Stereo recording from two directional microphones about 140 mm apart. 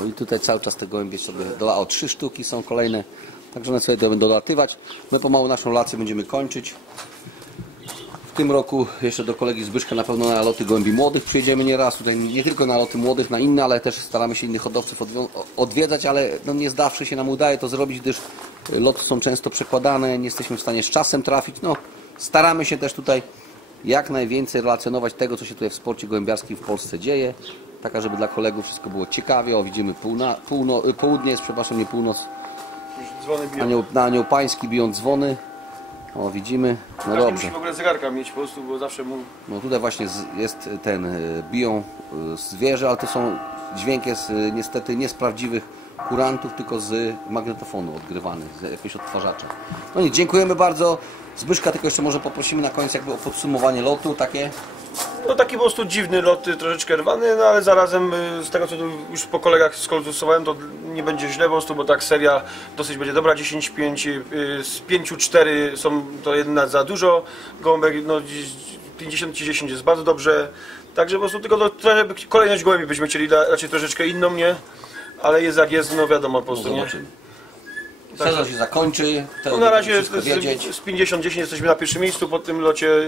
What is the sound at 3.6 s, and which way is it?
Speech, 20° left (ahead or behind).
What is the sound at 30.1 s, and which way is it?
Speech, 90° left.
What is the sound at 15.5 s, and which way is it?
Speech, 20° left (ahead or behind).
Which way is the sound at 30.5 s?
80° left.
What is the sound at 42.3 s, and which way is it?
Speech, 25° right (ahead or behind).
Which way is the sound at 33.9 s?
25° right (ahead or behind).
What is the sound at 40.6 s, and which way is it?
Speech, 25° right (ahead or behind).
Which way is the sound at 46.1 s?
5° right (ahead or behind).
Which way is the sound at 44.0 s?
30° right (ahead or behind).